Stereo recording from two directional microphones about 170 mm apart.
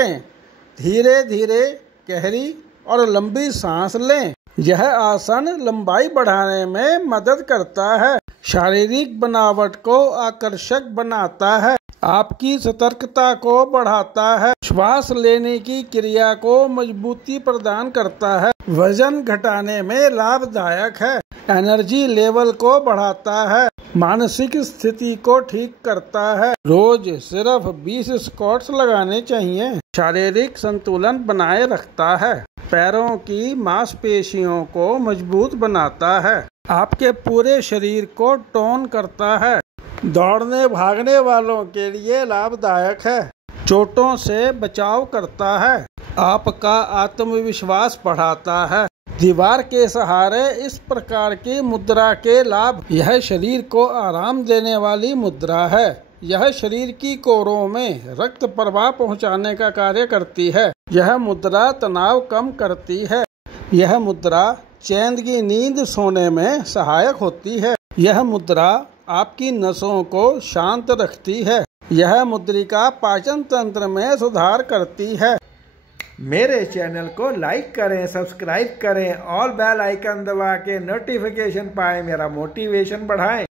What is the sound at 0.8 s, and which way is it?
Speech, 20° right (ahead or behind).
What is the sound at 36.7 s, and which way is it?
Speech, 40° right (ahead or behind).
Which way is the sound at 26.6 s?
30° right (ahead or behind).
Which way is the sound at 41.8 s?
30° right (ahead or behind).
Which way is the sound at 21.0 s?
20° right (ahead or behind).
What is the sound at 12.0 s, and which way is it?
Speech, 35° right (ahead or behind).